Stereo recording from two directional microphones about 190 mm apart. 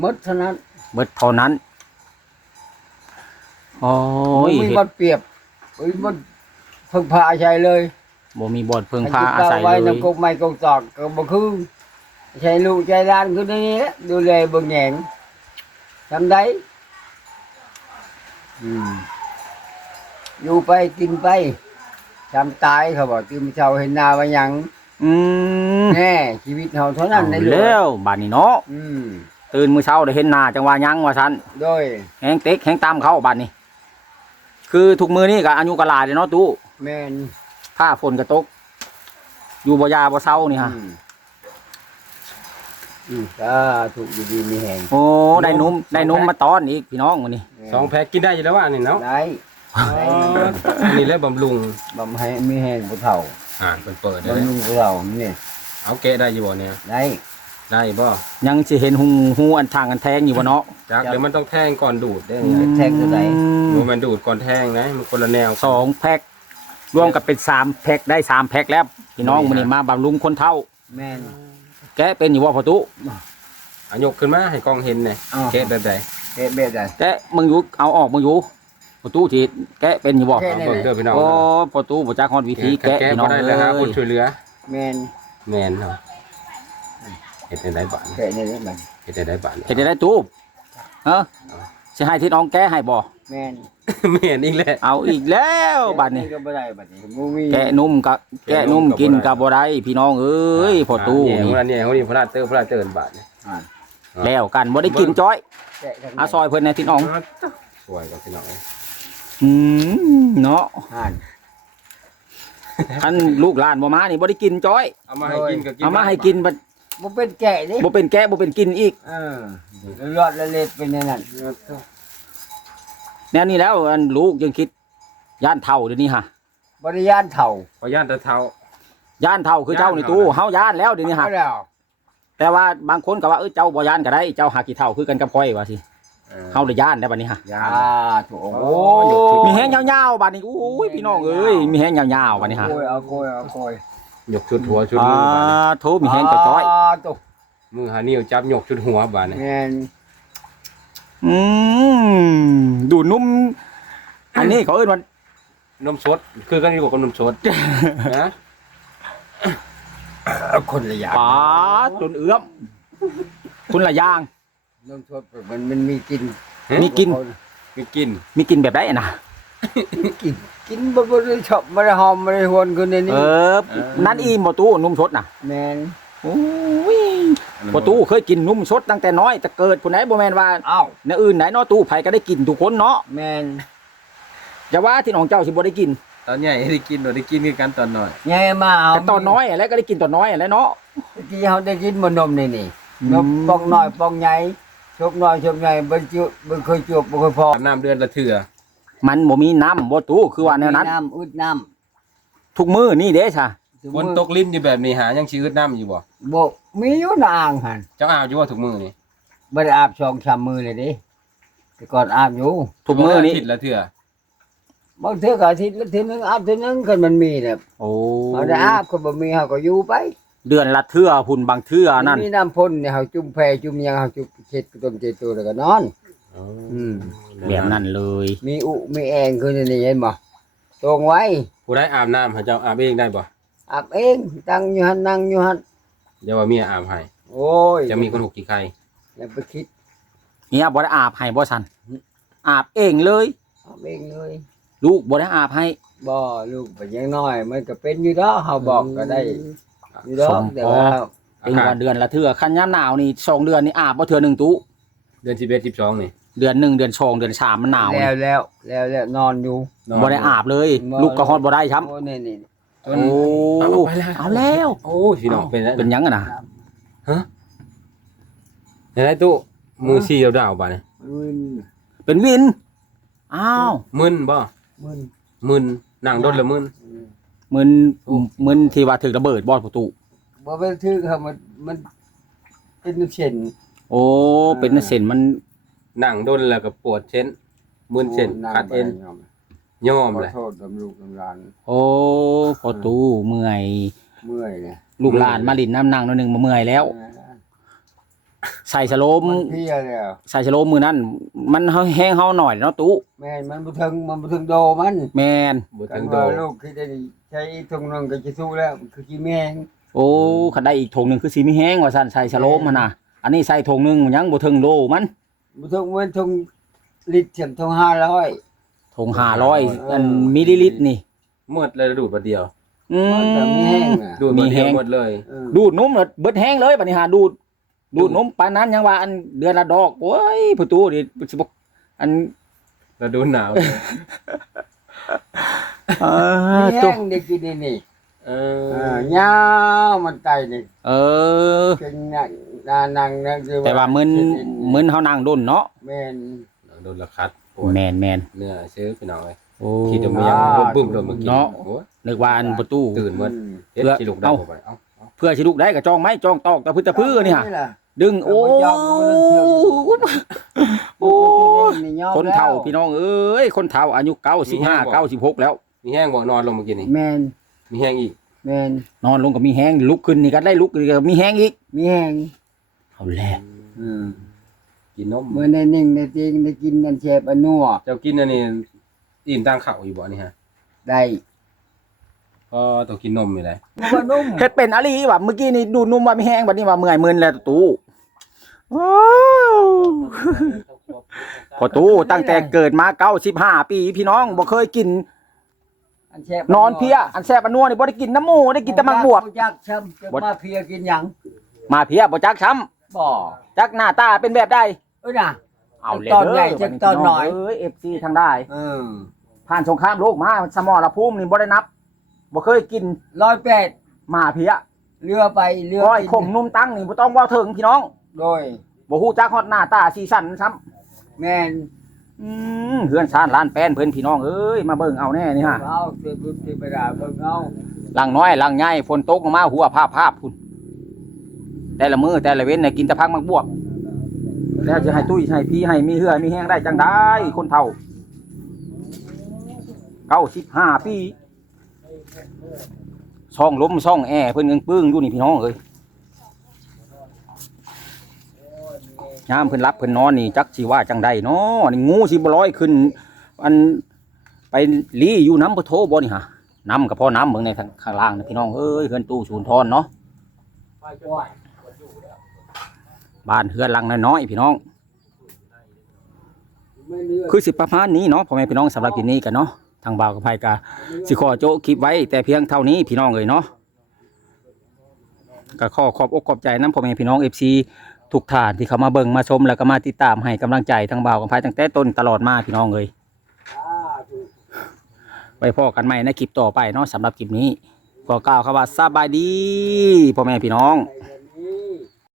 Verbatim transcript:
หมดเท่านั้นหมดเท่านั้นโอ้ยมีบ่เปรียบอุ้ยมันพึ่งพาอาศัยเลยบ่มีบ่พึ่งพาอาศัยเลยไว้น้ำกกไม้กกตอกก็บ่คือใช้ลูกใจร้านคือนี่แหละดูแลเบิ่งแหงทำได้อืมอยู่ไปกินไปทำตายเขาบอกตื่นเช้าเห็นหน้าว่าหยังอืมแน่ชีวิตเฮาเท่านั้นในเรื่องแล้วบัดนี้เนาะอืมตื่นมื้อเช้าได้เห็นหน้าจังว่าหยังว่าซั่นโดยแฮงเต็กแฮงตามเข้าบัดนี้คือทุกมื้อนี้ก็อายุก็หลายเลยเนาะตู้แม่นถ้าฝนก็ตกอยู่บ่ยาบ่เซานี่ฮะอืมก็ถูกดีๆมีแฮงโอ้ได้นมได้นมมาตอนอีกพี่น้องมื้อนี้สองแพ็คกินได้อยู่แล้วว่านี่เนาะได้นี่แล้วบำรุงบำให้มีแห้งผู้เฒ่าอ่าเป็นเปิดได้บำรุงผู้เฒ่านี่เอาแกะได้อยู่บ่เนี่ยได้ได้บ่ยังสิเห็นหูหูอันทางอันแทงอยู่บ่เนาะจักเดี๋ยวมันต้องแทงก่อนดูดได้แทงเท่าใดมันดูดก่อนแทงนะมันคนละแนวสองแพ็ครวมกับเป็นสามแพ็คได้สามแพ็คแล้วพี่น้องมื้อนี้มาบำรุงคนเฒ่าแม่นแกะเป็นอยู่บ่พ่อตุ๊เอายกขึ้นมาให้กล้องเห็นหน่อยแกะแบบใดแกะแบบใดแกะมึงอยู่เอาออกมึงอยู่พอตู้ที่แกะเป็นอยู่บ่เบิ่งเด้อพี่น้องโอ้พอตู้บ่จักฮอดวิธีแกะพี่น้องเลยนะคนช่วยเหลือแม่นแม่นเนาะเฮ็ดได้บาดแกะได้ได้บาดเฮ็ดได้บาดเฮ็ดได้ตู้เอ้อสิให้ที่น้องแกะให้บ่แม่นแม่นอีกแล้วเอาอีกแล้วบาดนี้ก็บ่ได้บาดนี้บ่มีแกะนุ่มก็แกะนุ่มกินก็บ่ได้พี่น้องเอ้ยพอตู้นี่เฮาเนี่ยเฮานี่พระราชเตอร์พระราชเตอร์บาดนี่แล้วกันบ่ได้กินจ้อยอาซอยเพิ่นในที่น้องสวยกับพี่น้องอืมเนาะท่านลูกหลานบ่มานี่บ่ได้กินจ้อยเอามาให้กินก็กินเอามาให้กินบ่บ่เป็นแกะนี่บ่เป็นแกะบ่เป็นกินอีกเออรอดละเล็ดเป็นนั่นแนวนี้แล้วอันลูกยังคิดย่านเฒ่าเดี๋ยวนี้ฮะบ่ได้ย่านเฒ่าบ่ย่านแต่เฒ่าย่านเฒ่าคือเจ้านี่ตู้เฮาย่านแล้วเดี๋ยวนี้ฮะแต่ว่าบางคนก็ว่าเออเจ้าบ่ย่านก็ได้เจ้าหากี่เฒ่าคือกันกับข่อยว่าสิเฮาได้ย่านได้บัดนี้ฮะย่าถูกโอ้มีแห้งยาวๆบัดนี้อุ้ยพี่น้องเอ้ยมีแห้งยาวๆบัดนี้ฮะโอ้ยเอาโกยเอาโกยยกชุดหัวชุดมือบัดนี้อ่าโถมีแห้งจ้อยมือหานิ้วจับยกชุดหัวบัดนี้แม่นอืมดูนุ่มอันนี้เขาเอิ้นว่านมสดคือกันอยู่กับนมสดนะคนละอย่างป๋าจนเอื้อมคนละอย่างนมสดมันมันมีกินมีกินมีกินมีกินแบบไหนนะกินกินบ่บ่ได้ชอบบ่ได้หอมบ่ได้หวนคือในนี้เออนั่นอีบ่ตู้นมสดน่ะแม่นโอ้ยบ่ตู้เคยกินนมสดตั้งแต่น้อยแต่เกิดผู้ไหนบ่แม่นว่าอ้าวในอื่นไหนเนาะตู้ไผก็ได้กินทุกคนเนาะแม่นอย่าว่าที่น้องเจ้าสิบ่ได้กินตอนใหญ่ได้กินบ่ได้กินคือกันตอนน้อยใหญ่มาเอาแต่ตอนน้อยแล้วก็ได้กินตอนน้อยแล้วเนาะที่เฮาได้กินบ่นมนี่นี่นมปองน้อยปองใหญ่ชกน้อยชกใหญ่บ่จุบ่เคยจบบ่เคยพอน้ำเดือนละเทื่อมันบ่มีน้ำบ่ตู้คือว่าแนวนั้นน้ำอึดน้ำทุกมื้อนี่เด้ซะฝนตกลิ้นอยู่แบบนี้หายังสิอึดน้ำอยู่บ่บ่มีอยู่นางหั่นเจ้าอาบอยู่บ่ทุกมื้อนี่บ่ได้อาบ สองสาม มื้อเลยเด้แต่ก่อนอาบอยู่ทุกมื้อนี่อาทิตย์ละเทื่อบางเทื่อก็อาทิตย์ละเทื่อนึงอาบเทื่อนึงคันมันมีน่ะโอ้บ่ได้อาบก็บ่มีเฮาก็อยู่ไปเดือนละเทื่อพุ่นบางเทื่อนั่นมีน้ำพ่นเนี่ยเฮาจุ่มแพจุ่มยังเฮาจุ่มเฮ็ดต้มเจตัวแล้วก็นอนอืมแบบนั้นเลยมีอุมีแองคือนี่เห็นบ่ตรงไว้ผู้ใดอาบน้ำให้เจ้าอาบเองได้บ่อาบเองตั้งอยู่หั่นนั่งอยู่หั่นเดี๋ยวว่าเมียอาบให้โอ้ยจะมีคนหกกี่ไข่แล้วไปคิดเมียบ่ได้อาบให้บ่ซั่นอาบเองเลยอาบเองเลยลูกบ่ได้อาบให้บ่ลูกเป็นยังน้อยมันก็เป็นอยู่แล้วเฮาบอกก็ได้ ส่งอ๋อเป็นวันเดือนละเทื่อคันยามหนาวนี่สองเดือนนี่อาบบ่เทื่อนึงตู้เดือนสิบเอ็ด สิบสองนี่เดือนหนึ่งเดือนสองเดือนสามมันหนาวแล้วแล้วแล้วแล้วนอนอยู่บ่ได้อาบเลยลูกก็ฮอดบ่ได้ครับโอ้นี่ๆโอ้เอาแล้วโอ้พี่น้องเป็นเป็นหยังอ่ะนะฮะไหนๆตู้มือชี้ดาวๆป่ะเนี่ยเป็นวินอ้าวมึนบ่มึนมึนนั่งรถละมึนมึนมึนที่ว่าถึกระเบิดบ่ประตูบ่เป็นถึกครับมันมันเป็นเส้นโอ้เป็นเส้นมันนั่งโดนแล้วก็ปวดเส้นมึนเส้นคัดเอ็นยอมเลยขอโทษกับลูกกับหลานโอ้ประตูเมื่อยเมื่อยเลยลูกหลานมาลิ้นน้ำนั่งนิดนึงมาเมื่อยแล้วใส่ชะโลมใส่ชะโลมมือนั่นมันแห้งเฮาหน่อยเนาะตู้แม่นมันบ่ถึงมันบ่ถึงโดมันแม่นบ่ถึงโดลูกคือได้ใช้ถุงนึงก็จะสู้แล้วคือสิแม่งโอ้คันได้อีกถุงนึงคือสิมีแห้งว่าซั่นใส่ชะโลมมันน่ะอันนี้ใส่ถุงนึงยังบ่ถึงโดมันบ่ถึงมันถุงลิตรเข็มถุงห้าร้อยถุงห้าร้อยอันมิลลิลิตรนี่หมดเลยดูดบัดเดียวอืมมีแห้งดูดมีแห้งหมดเลยดูดนมเบิดแห้งเลยบัดนี้หาดูดดูดนมปานนั้นยังว่าอันเดือนละดอกโอ้ยประตูดิสิบ่อันฤดูหนาวเออตัวเด็กกินนี่เออยาวมันไตนี่เออเป็นนั่งนั่งนั่งแต่ว่ามึนมึนเฮานั่งดุนเนาะแม่นนั่งดุนละคัดแม่นแม่นเนื้อซื้อพี่น้องเอ้ยโอ้คิดว่ามันยังบึ้มๆโดนมากินเนาะนึกว่าอันประตูตื่นหมดเฮ็ดสิลูกได้บ่เอ้าเพื่อสิลูกได้ก็จ้องไม้จ้องตอกตะพื้นตะพื้นนี่ฮะดึงโอ้โอ้คนเฒ่าพี่น้องเอ้ยคนเฒ่าอายุเก้าสิบห้า เก้าสิบหกแล้วมีแห้งบ่นอนลงเมื่อกี้นี่แม่นมีแห้งอีกแม่นนอนลงก็มีแห้งลุกขึ้นนี่ก็ได้ลุกก็มีแห้งอีกมีแห้งเอาแล้วอือกินนมมื้อนี้นิ่งได้จริงได้กินนั่นแซ่บอันนัวเจ้ากินอันนี้อิ่มทางเข้าอยู่บ่นี่ฮะได้ก็ต้องกินนมนี่แหละบ่นมเฮ็ดเป็นอะลีว่าเมื่อกี้นี่ดูดนมว่ามีแห้งบัดนี้ว่าเมื่อยมึนแล้วตู้พอตู้ตั้งแต่เกิดมาเก้าสิบห้าปีพี่น้องบ่เคยกินนอนเพียอันแซ่บอันนัวนี่บ่ได้กินน้ำหมูได้กินแต่มักบวบบ่จักช้ำมาเพียกินหยังมาเพียบ่จักช้ำบ่จักหน้าตาเป็นแบบใดเอ้ยน่ะเอาเลยตอนใหญ่จักตอนน้อยเอ้ย เอฟ ซี ทางได้เออผ่านสงครามโลกมาสมรภูมินี่บ่ได้นับบ่เคยกินหนึ่งร้อยแปดมาเพียเรือไปเรือก้อยข่มนุ่มตั้งนี่บ่ต้องเว้าถึงพี่น้องโดยบ่ฮู้จักฮอดหน้าตาสีสันซ้ำแม่นอืมเฮือนซ่านล้านแป้นเพิ่นพี่น้องเอ้ยมาเบิ่งเอาแน่นี่ฮะเอาสิบึ้มสิไปด่าเบิ่งเอาหลังน้อยหลังใหญ่ฝนตกลงมาหัวภาพๆพุ่นแต่ละมื้อแต่ละเว้นน่ะกินแต่พักมักบวบแล้วจะให้ตุ้ยให้พี่ให้มีเหือมีแห้งได้จังได๋คนเฒ่าเก้าสิบห้าปีช่องลมช่องแอร์เพิ่นยังปึ้งอยู่นี่พี่น้องเอ้ยยามเพิ่นรับเพิ่นนอนนี่จักสิว่าจังได๋เนาะนี่งูสิบ่ลอยขึ้นอันไปลี่อยู่น้ำบ่โทบ่นี่ฮะน้ำก็พอน้ำเบิ่งในข้างล่างนะพี่น้องเอ้ยเฮือนตู้ศูนย์ทอนเนาะบ้านเฮือนหลังน้อยๆพี่น้องคือสิประมาณนี้เนาะพ่อแม่พี่น้องสำหรับคลิปนี้กันเนาะทางบ่าวกับไผกะสิขอโจ๊ะคลิปไว้แต่เพียงเท่านี้พี่น้องเอ้ยเนาะก็ขอขอบอกขอบใจนำพ่อแม่พี่น้อง เอฟ ซี ทุกท่านที่เข้ามาเบิ่งมาชมแล้วก็มาติดตามให้กำลังใจทางบ่าวกับไผตั้งแต่ต้นตลอดมาพี่น้องเอ้ยไว้พอกันใหม่ในคลิปต่อไปเนาะสำหรับคลิปนี้ขอกล่าวคำว่าสบายดีพ่อแม่พี่น้อง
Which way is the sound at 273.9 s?
60° right (ahead or behind).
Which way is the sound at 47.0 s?
25° right (ahead or behind).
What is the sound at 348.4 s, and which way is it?
Speech, 65° right (ahead or behind).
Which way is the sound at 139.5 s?
25° right (ahead or behind).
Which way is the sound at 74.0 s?
65° right (ahead or behind).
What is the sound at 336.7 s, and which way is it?
Speech, 10° left (ahead or behind).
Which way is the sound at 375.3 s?
20° right (ahead or behind).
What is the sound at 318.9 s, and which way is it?
Speech, 20° right (ahead or behind).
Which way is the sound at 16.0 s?
5° left (ahead or behind).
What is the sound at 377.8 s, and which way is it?
Speech, 70° right (ahead or behind).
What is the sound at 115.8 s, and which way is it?
Speech, 35° right (ahead or behind).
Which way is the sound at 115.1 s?
70° right (ahead or behind).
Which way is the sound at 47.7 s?
65° right (ahead or behind).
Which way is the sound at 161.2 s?
30° right (ahead or behind).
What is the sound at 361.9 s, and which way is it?
Speech, 15° right (ahead or behind).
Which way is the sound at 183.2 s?
10° right (ahead or behind).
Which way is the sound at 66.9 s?
10° right (ahead or behind).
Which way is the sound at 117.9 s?
35° right (ahead or behind).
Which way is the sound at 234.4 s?
Centre (ahead or behind).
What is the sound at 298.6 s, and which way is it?
Speech, 25° right (ahead or behind).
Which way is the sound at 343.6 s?
25° right (ahead or behind).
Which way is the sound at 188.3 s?
10° right (ahead or behind).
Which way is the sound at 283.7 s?
30° right (ahead or behind).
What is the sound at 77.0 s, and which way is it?
Speech, 20° right (ahead or behind).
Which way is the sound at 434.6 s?
Centre (ahead or behind).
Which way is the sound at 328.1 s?
35° right (ahead or behind).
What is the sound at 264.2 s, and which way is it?
Speech, 20° right (ahead or behind).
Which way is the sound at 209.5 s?
5° right (ahead or behind).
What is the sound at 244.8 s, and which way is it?
Speech, 25° right (ahead or behind).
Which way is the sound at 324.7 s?
60° right (ahead or behind).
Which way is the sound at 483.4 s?
65° left (ahead or behind).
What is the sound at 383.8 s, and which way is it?
A woman's voice, centre (ahead or behind).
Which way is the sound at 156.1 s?
65° right (ahead or behind).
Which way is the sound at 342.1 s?
5° left (ahead or behind).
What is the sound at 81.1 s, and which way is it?
Speech, 30° right (ahead or behind).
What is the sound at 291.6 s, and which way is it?
A man's voice, 30° right (ahead or behind).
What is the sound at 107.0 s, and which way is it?
Speech, 60° right (ahead or behind).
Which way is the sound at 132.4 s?
20° right (ahead or behind).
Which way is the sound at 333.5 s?
30° right (ahead or behind).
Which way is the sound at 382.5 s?
60° right (ahead or behind).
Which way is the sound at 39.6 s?
20° right (ahead or behind).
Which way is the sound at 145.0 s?
20° right (ahead or behind).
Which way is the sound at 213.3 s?
65° right (ahead or behind).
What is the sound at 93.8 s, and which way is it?
Speech, 65° right (ahead or behind).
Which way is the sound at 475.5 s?
35° right (ahead or behind).